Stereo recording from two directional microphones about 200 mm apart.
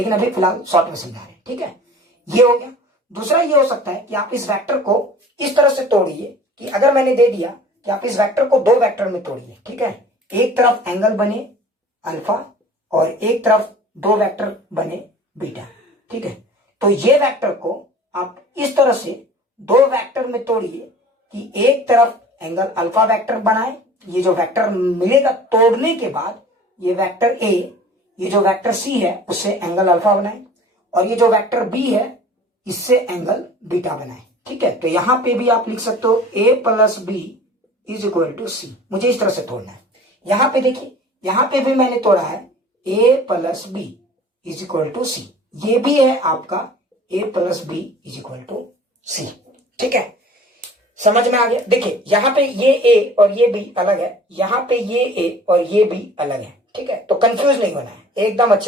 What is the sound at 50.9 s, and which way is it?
Speech, 35° right (ahead or behind).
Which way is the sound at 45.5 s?
15° right (ahead or behind).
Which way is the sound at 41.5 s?
20° right (ahead or behind).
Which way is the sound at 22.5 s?
10° right (ahead or behind).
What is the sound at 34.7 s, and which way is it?
Speech, 15° right (ahead or behind).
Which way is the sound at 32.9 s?
15° right (ahead or behind).